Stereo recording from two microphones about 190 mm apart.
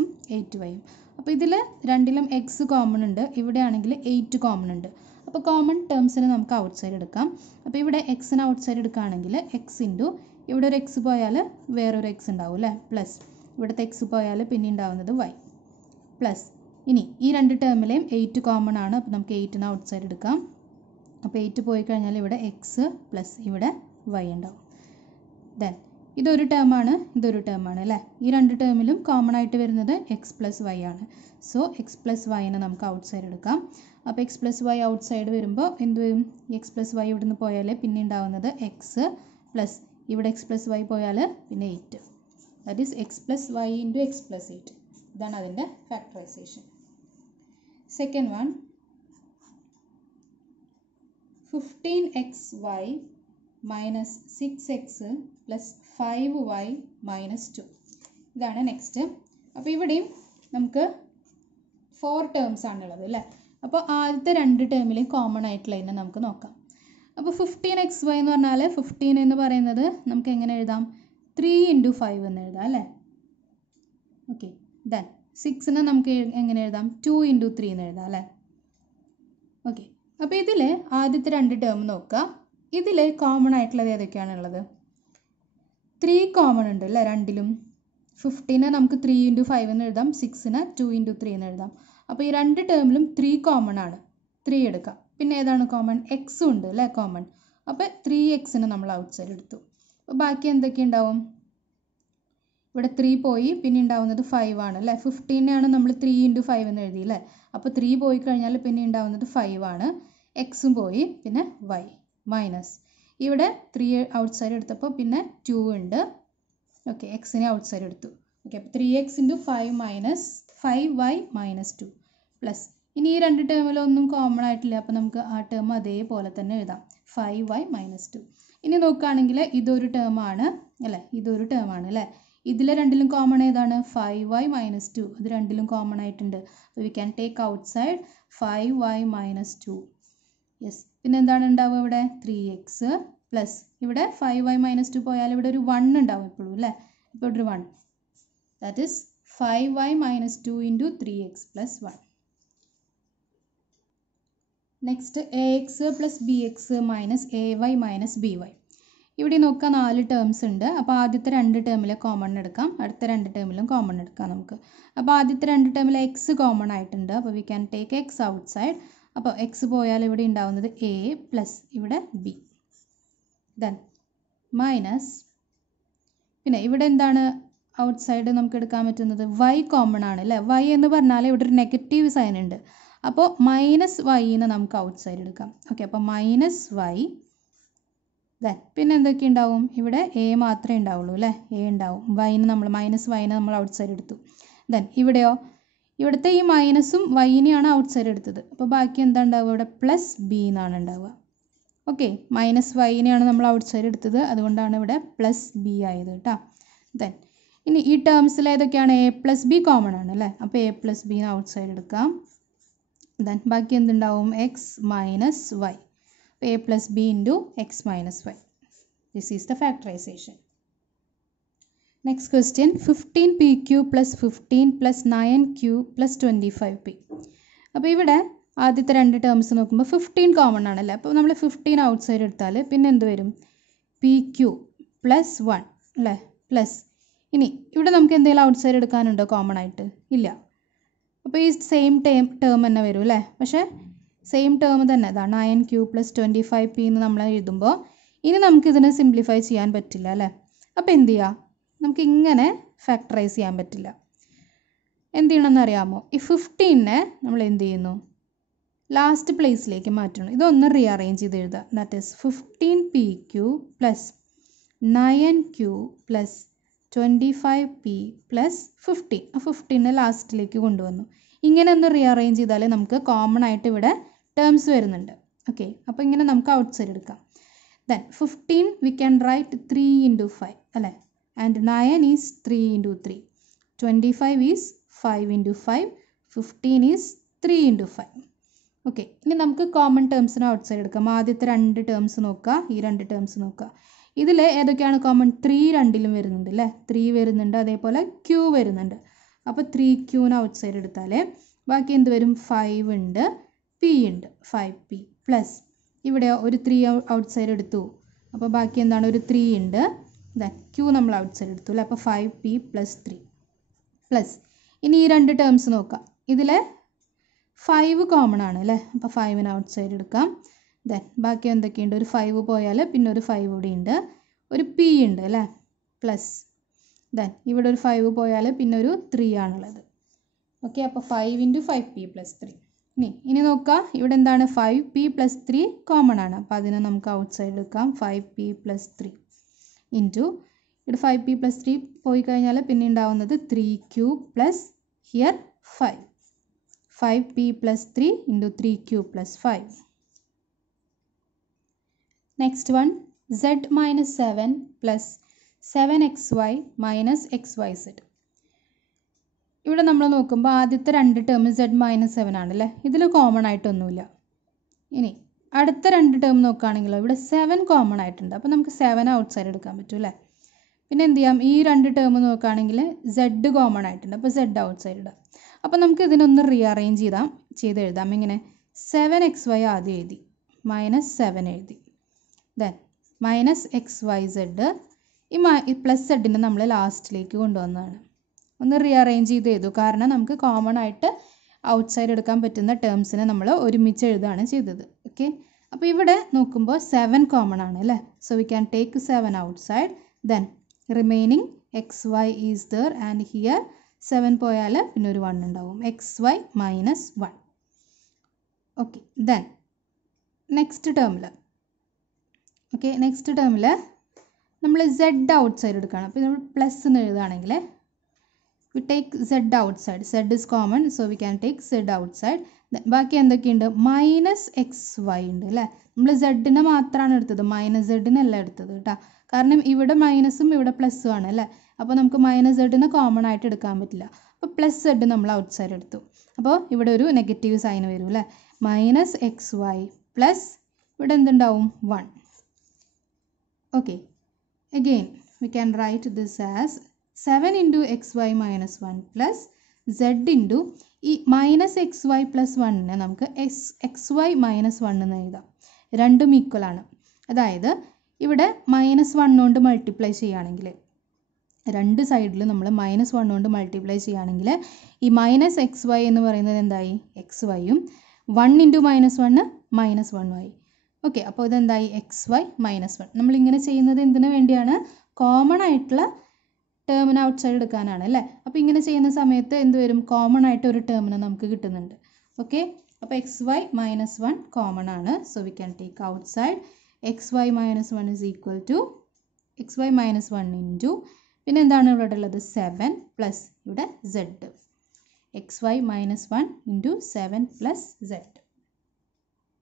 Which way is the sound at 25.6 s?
50° right (ahead or behind).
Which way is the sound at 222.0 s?
35° right (ahead or behind).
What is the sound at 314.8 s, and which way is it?
A woman's voice, 55° right (ahead or behind).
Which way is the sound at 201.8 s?
55° right (ahead or behind).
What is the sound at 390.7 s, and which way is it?
A woman's voice, 35° right (ahead or behind).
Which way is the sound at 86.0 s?
45° right (ahead or behind).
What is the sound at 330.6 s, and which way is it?
A woman's voice, 30° right (ahead or behind).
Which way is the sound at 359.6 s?
50° right (ahead or behind).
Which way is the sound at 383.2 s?
60° right (ahead or behind).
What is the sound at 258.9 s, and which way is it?
A woman's voice, 60° right (ahead or behind).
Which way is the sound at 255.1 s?
60° right (ahead or behind).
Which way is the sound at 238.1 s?
60° right (ahead or behind).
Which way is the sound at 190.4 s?
60° right (ahead or behind).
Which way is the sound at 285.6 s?
55° right (ahead or behind).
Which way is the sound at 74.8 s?
50° right (ahead or behind).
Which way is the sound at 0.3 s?
50° right (ahead or behind).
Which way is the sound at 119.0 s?
30° right (ahead or behind).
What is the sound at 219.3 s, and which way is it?
A woman's voice, 40° right (ahead or behind).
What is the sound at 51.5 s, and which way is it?
A woman's voice, 30° right (ahead or behind).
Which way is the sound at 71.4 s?
55° right (ahead or behind).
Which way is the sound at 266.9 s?
60° right (ahead or behind).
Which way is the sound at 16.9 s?
50° right (ahead or behind).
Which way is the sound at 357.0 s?
50° right (ahead or behind).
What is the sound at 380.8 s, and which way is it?
A woman's voice, 60° right (ahead or behind).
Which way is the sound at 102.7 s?
50° right (ahead or behind).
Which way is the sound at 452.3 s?
60° right (ahead or behind).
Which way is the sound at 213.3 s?
65° right (ahead or behind).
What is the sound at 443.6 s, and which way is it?
A woman's voice, 60° right (ahead or behind).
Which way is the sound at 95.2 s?
45° right (ahead or behind).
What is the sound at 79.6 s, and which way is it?
A woman's voice, 50° right (ahead or behind).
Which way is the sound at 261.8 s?
60° right (ahead or behind).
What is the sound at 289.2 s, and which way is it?
A woman's voice, 35° right (ahead or behind).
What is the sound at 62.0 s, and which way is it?
A woman's voice, 25° right (ahead or behind).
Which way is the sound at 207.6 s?
60° right (ahead or behind).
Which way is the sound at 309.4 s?
55° right (ahead or behind).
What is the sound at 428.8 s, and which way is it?
A woman's voice, 60° right (ahead or behind).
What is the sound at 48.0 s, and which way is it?
A woman's voice, 30° right (ahead or behind).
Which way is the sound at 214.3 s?
60° right (ahead or behind).